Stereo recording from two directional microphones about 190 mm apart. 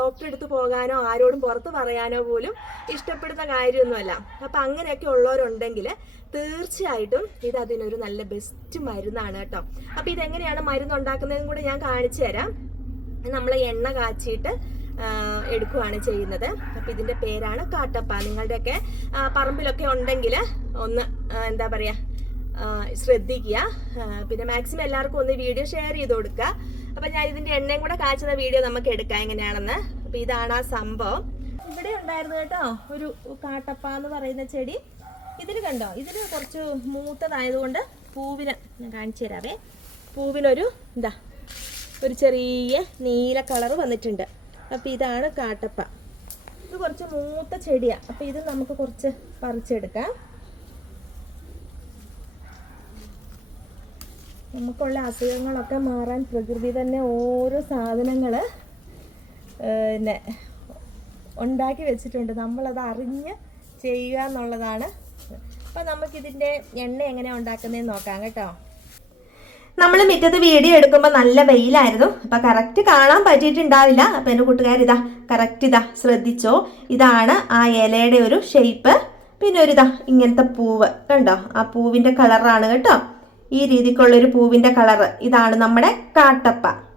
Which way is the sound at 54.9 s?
45° right (ahead or behind).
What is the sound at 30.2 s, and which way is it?
A woman's voice, 20° right (ahead or behind).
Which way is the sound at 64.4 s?
40° right (ahead or behind).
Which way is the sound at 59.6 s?
15° right (ahead or behind).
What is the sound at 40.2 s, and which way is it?
A woman's voice, 35° right (ahead or behind).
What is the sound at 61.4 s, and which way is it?
A woman's voice, 40° right (ahead or behind).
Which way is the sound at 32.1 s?
20° right (ahead or behind).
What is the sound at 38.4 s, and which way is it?
A woman's voice, 85° right.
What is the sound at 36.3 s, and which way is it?
Speech, 55° left (ahead or behind).